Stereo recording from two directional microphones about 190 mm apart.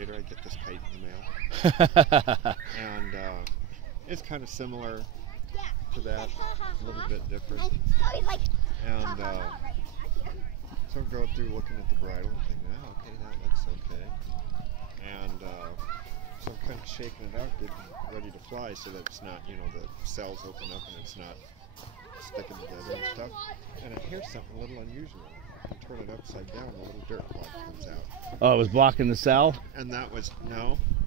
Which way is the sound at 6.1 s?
35° left (ahead or behind).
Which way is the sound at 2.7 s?
45° right (ahead or behind).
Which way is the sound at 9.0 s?
20° right (ahead or behind).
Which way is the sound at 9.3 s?
30° right (ahead or behind).